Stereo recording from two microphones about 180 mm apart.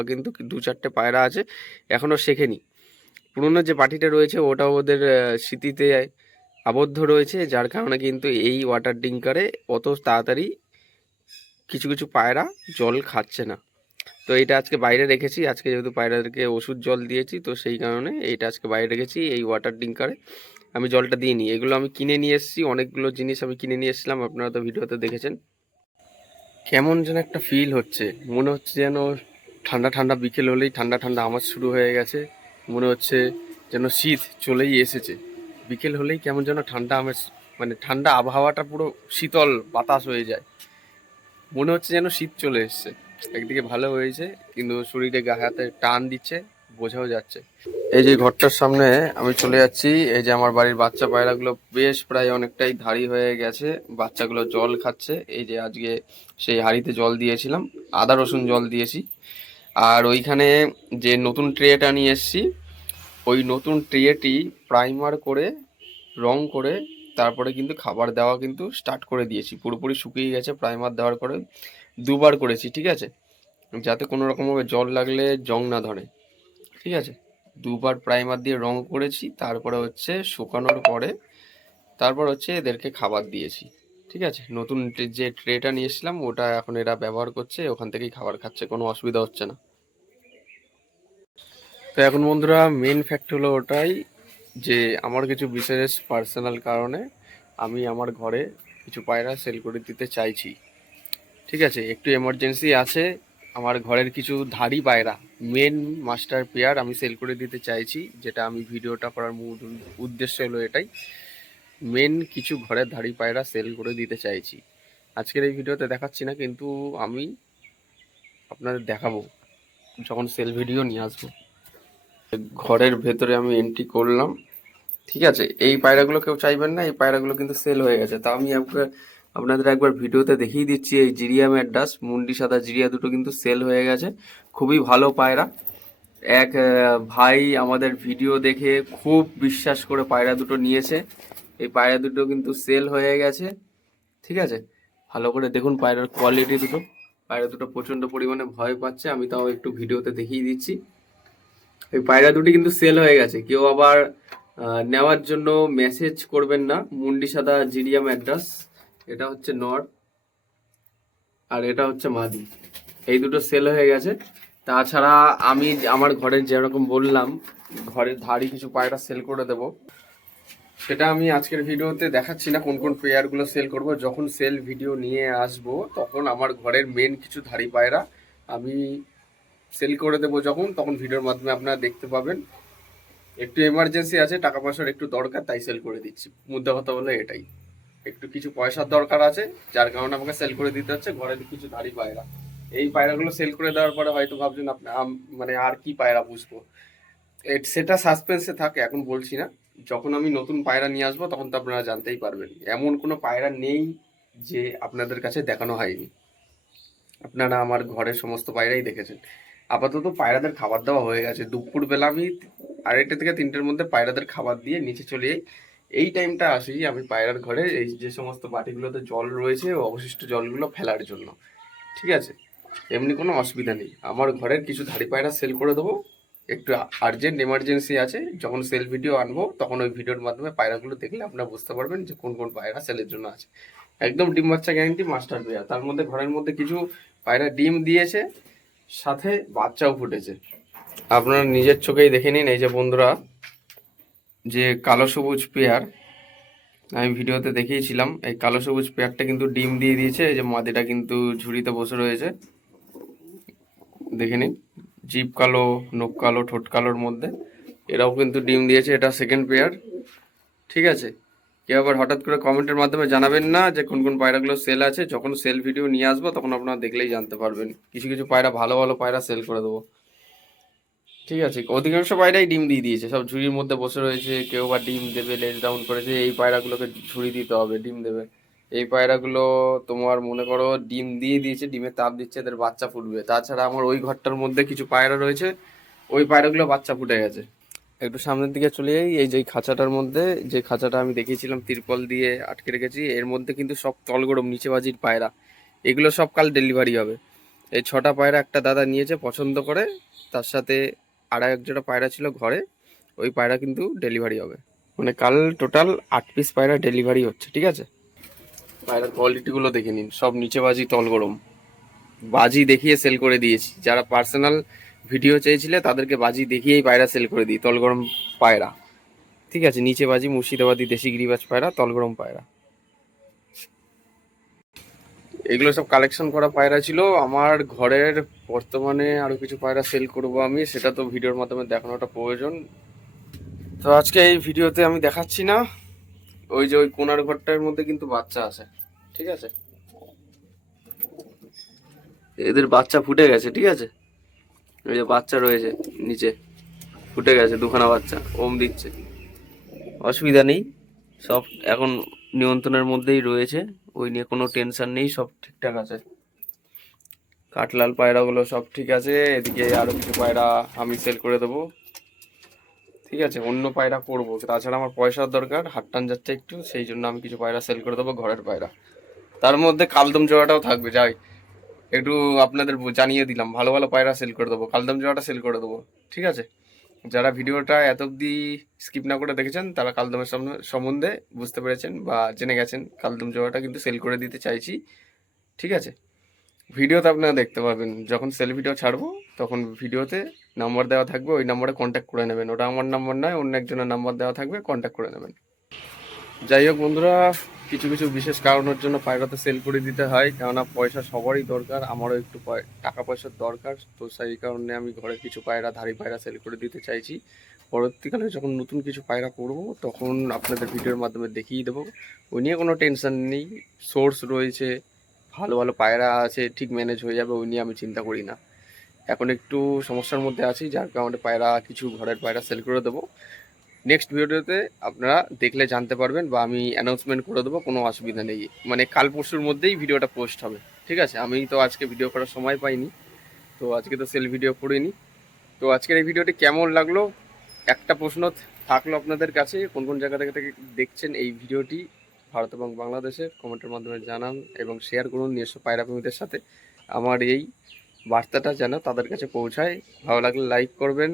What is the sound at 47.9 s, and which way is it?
Speech, 10° left (ahead or behind).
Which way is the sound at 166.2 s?
25° left (ahead or behind).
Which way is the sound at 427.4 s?
5° left (ahead or behind).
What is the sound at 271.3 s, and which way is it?
Speech, 5° left (ahead or behind).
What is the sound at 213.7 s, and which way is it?
Speech, 10° left (ahead or behind).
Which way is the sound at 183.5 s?
15° left (ahead or behind).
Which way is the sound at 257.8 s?
20° left (ahead or behind).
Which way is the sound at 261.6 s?
5° left (ahead or behind).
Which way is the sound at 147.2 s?
5° left (ahead or behind).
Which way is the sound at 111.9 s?
5° left (ahead or behind).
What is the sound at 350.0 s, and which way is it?
Speech, 5° left (ahead or behind).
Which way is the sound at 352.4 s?
20° left (ahead or behind).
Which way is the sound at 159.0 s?
10° right (ahead or behind).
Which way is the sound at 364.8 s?
10° left (ahead or behind).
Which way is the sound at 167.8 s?
10° left (ahead or behind).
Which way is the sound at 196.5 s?
5° left (ahead or behind).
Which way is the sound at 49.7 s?
25° left (ahead or behind).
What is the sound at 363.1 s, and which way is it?
Speech, 5° left (ahead or behind).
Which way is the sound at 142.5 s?
15° left (ahead or behind).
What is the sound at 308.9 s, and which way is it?
Speech, 10° right (ahead or behind).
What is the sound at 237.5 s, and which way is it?
Speech, 5° left (ahead or behind).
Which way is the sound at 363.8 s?
25° left (ahead or behind).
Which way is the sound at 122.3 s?
5° left (ahead or behind).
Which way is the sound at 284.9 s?
5° left (ahead or behind).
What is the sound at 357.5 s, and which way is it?
Speech, 10° left (ahead or behind).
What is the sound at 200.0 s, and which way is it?
Speech, 20° left (ahead or behind).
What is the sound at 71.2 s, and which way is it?
Speech, 5° left (ahead or behind).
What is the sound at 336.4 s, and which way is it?
Speech, 15° left (ahead or behind).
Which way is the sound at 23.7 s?
5° left (ahead or behind).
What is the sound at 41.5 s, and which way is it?
Speech, centre (ahead or behind).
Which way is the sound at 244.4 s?
10° left (ahead or behind).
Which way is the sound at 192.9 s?
15° left (ahead or behind).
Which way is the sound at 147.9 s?
5° right (ahead or behind).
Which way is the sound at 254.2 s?
10° left (ahead or behind).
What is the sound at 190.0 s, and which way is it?
Speech, 10° left (ahead or behind).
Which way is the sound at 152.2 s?
Centre (ahead or behind).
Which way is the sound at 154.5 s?
30° right (ahead or behind).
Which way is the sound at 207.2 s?
10° left (ahead or behind).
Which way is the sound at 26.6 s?
5° left (ahead or behind).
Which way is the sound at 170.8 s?
5° left (ahead or behind).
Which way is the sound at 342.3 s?
20° left (ahead or behind).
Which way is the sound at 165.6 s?
15° left (ahead or behind).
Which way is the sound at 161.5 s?
5° right (ahead or behind).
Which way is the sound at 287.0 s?
5° left (ahead or behind).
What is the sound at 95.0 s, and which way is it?
Speech, centre (ahead or behind).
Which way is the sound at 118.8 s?
5° left (ahead or behind).